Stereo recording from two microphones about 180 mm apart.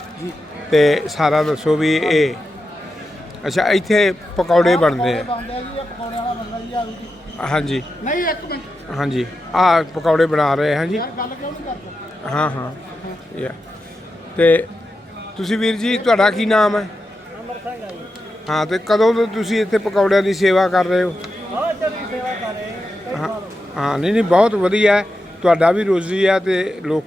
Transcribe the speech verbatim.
ਤੇ ਸਾਰਾ ਦੱਸੋ ਵੀ ਇਹ ਅੱਛਾ ਇੱਥੇ ਪਕੌੜੇ ਬਣਦੇ ਆ। ਹਾਂਜੀ ਨਹੀਂ ਇੱਕ ਮਿੰਟ ਹਾਂਜੀ ਆਹ ਪਕੌੜੇ ਬਣਾ ਰਹੇ ਹਾਂ ਜੀ। ਹਾਂ ਹਾਂ ਯਾ ਤੇ ਤੁਸੀਂ ਵੀਰ ਜੀ ਤੁਹਾਡਾ ਕੀ ਨਾਮ ਹੈ? ਹਾਂ ਤੇ ਕਦੋਂ ਤੋਂ ਤੁਸੀਂ ਇੱਥੇ ਪਕੌੜਿਆਂ ਦੀ ਸੇਵਾ ਕਰ ਰਹੇ ਹੋ? ਹਾਂ ਹਾਂ ਨਹੀਂ ਨਹੀਂ ਬਹੁਤ ਵਧੀਆ ਤੁਹਾਡਾ ਵੀ ਰੋਜ਼ੀ ਆ ਤੇ ਲੋਕ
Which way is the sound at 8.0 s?
50° left (ahead or behind).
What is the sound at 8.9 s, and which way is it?
A man's voice, centre (ahead or behind).